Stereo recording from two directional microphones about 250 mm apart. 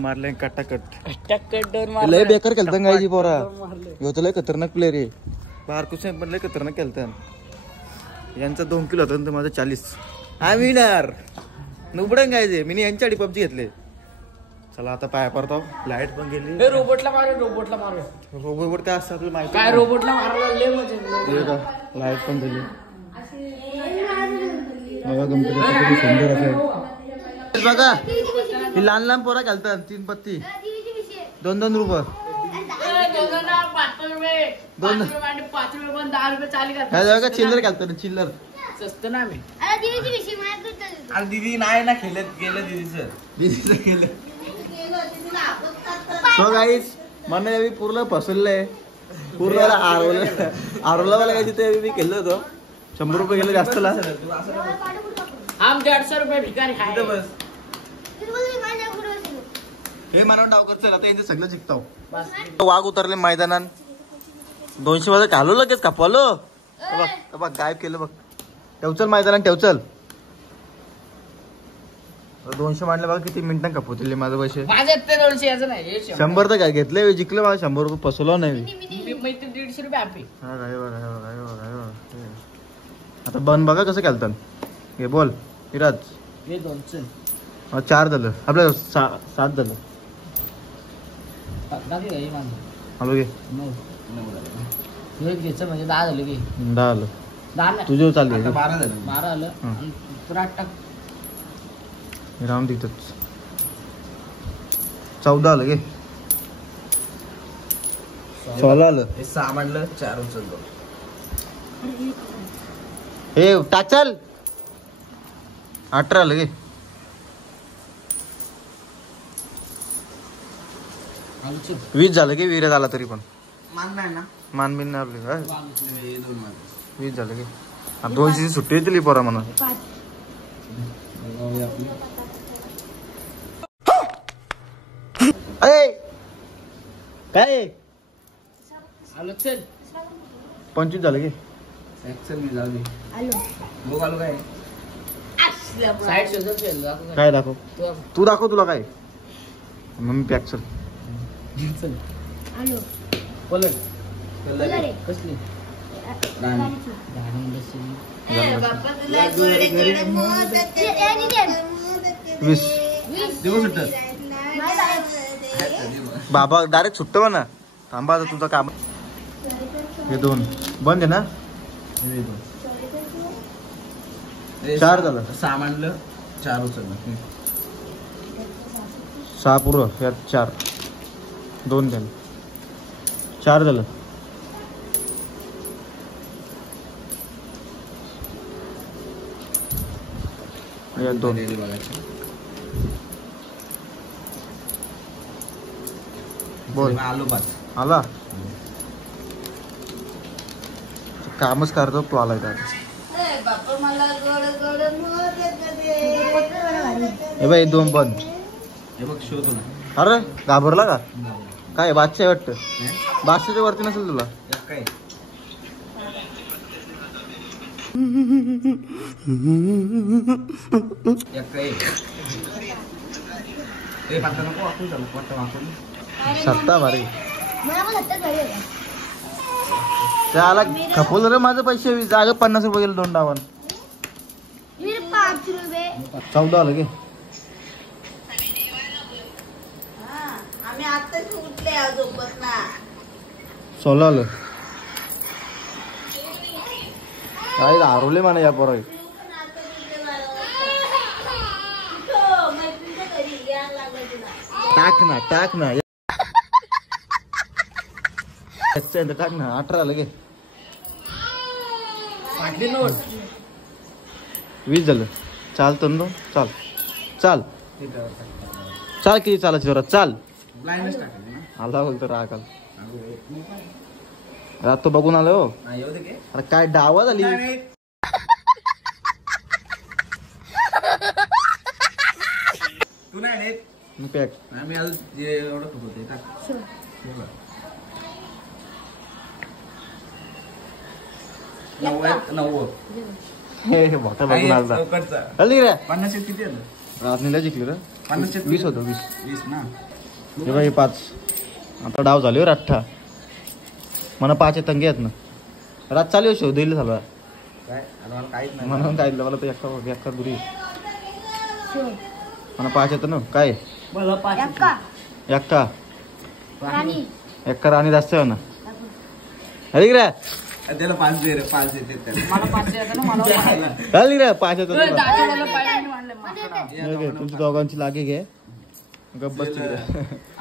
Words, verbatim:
मारले कटाकट लय बेकार खेळतात गायची पोरा ह्यो तर लय खतरनाक प्लेअर आहे बारकुस पण लय खतरनाक खेळतात यांचा दोन किलो होता तर माझा चाळीस हा विनर उबडंग गायचे मी यांच्यासाठी पबजी घेतले चला आता पाया पडतो लाईट पण गेली रोबोटला मारे रोबोटला मारे रोबोट काय असतं आपल्याला माहिती काय रोबोटला मारायला लय मजा लाईट पण गेली बघा गणपती सुंदर आहे बघा ही लहान लहान पोरा घालतात तीन पत्ती दोन दोन रुपये दोन पाच रुपये पण दहा रुपये चालू चिल्लर घालतात चिल्लर स्वस्त ना मी दीदी नाही ना खेळत गेलं दीदीचं दीदीचं गेलं सो गाईज मला यावी पूर्ण फसवलंय पूर्ण आरवलं आरवला मला काय तिथे मी केलं होतं शंभर रुपये गेलं जास्त ला आम दीडशे रुपये भिकारी खायचं बस हे मला डाव कर चल आता यांचं सगळं जिंकतो वाघ उतरले मैदानात दोनशे वाजता घालू लगेच कापवलो बघ बघ गायब केलं बघ ठेवचल मैदानात ठेवचल दोनशे मांडले बघा किती मिनिटां कापवतील माझं पैसे शंभर तर काय घेतले जिंकलं मला शंभर रुपये फसवलो नाही दीडशे रुपये आपली आता बन बघा कसं खेळतात हे बोल विराज चार झालं आपलं सात झालं म्हणजे दहा झालं की दहा आलं दहा तुझं चालू बारा झालं बारा आलं पुरा टाक राम तिथंच चौदा आलं गे सोळा आलं सहा म्हणलं चार उचलतो हे टाचल अठरा आलं गे वीस झालं गे विरत आला तरी पण मान नाही ना मान बिन नाही वीस झालं गे दोनशे सुट्टी दिली पोरा म्हणून काय पंचवीस झालं की काय दाखव तू दाखव तुला काय मम्मी पॅक चल कसली वीस बाबा डायरेक्ट सुटतो ना थांबा तुझं काम हे दोन बंद आहे ना चार झालं सहा मांडलं चार उचललं सहा पूर्व यात चार दोन झालं चार झालं. दोन बोल. आलो पाच आला. कामच करतो तू आलाय का. हे बाई दोन पण हे बघ शोध ना. अरे घाबरला का काय. बादशाह वाटतं. बादशाहच्या वरती नसेल तुला काय. सत्ता भारी त्याला खपवलं रे माझं पैसे. जागा पन्नास रुपये गेले दोन डावान. चौदा आलं गे. सोळा आलं. काय हरवले मला या पोरा. टाक ना टाक ना टाक ना. अठरा आलं गे. वीस झालं. चालतो ना चाल चाल चाल. किती चालायची जोरात चाल. आला बोलतो राग आला. रात तो बघून आलो. अरे काय डावा झाली. तू नाही पॅक आम्ही एवढं खपवते. नव्वद नव्वद हे मोठा बघून आलता. पन्नास किती आलं. राजनीला जिंकली रे. पन्नास वीस होतं. वीस वीस ना. हे बाई पाच. आता डाव झाले वर अठ्ठा. मला पाच तंगे आहेत ना. रात चालू शो दिल झाला म्हणून काय मला तर एक्का एक्का दुरी. मला पाच येतं ना काय. एक्का एक्का राणी जास्त आहे ना. अरे रे त्याला पाच दे रे. पाच येते मला पाच येतं ना. मला रे पाच येतं. तुमच्या दोघांची लागे घे. गप्प बस तिकडे.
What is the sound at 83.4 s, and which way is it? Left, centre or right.
A man's voice, centre.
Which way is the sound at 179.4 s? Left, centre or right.
Left.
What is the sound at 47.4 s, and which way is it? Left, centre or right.
Speech, centre.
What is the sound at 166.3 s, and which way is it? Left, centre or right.
Speech, left.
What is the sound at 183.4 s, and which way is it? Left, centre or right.
Speech, left.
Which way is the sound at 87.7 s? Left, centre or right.
Centre.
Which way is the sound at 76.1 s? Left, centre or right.
Centre.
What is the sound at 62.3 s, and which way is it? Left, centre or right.
Speech, centre.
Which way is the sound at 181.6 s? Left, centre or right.
Left.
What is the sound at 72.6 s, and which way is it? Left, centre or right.
Speech, centre.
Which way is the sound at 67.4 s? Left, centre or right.
Centre.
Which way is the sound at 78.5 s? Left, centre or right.
Centre.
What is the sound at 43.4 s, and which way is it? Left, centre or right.
Speech, right.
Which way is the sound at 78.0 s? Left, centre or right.
Left.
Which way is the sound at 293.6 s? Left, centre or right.
Left.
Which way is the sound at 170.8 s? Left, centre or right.
Centre.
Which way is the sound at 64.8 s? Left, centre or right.
Left.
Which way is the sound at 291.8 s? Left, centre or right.
Centre.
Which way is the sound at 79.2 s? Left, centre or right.
Left.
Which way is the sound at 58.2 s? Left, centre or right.
Centre.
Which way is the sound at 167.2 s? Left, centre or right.
Centre.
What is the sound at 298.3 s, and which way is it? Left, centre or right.
A man's voice, centre.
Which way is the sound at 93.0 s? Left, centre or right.
Centre.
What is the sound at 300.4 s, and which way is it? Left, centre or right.
Speech, centre.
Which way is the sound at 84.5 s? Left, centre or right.
Centre.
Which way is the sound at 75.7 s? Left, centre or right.
Left.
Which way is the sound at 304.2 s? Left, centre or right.
Centre.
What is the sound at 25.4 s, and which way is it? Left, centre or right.
Speech, centre.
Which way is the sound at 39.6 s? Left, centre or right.
Centre.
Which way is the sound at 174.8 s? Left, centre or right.
Left.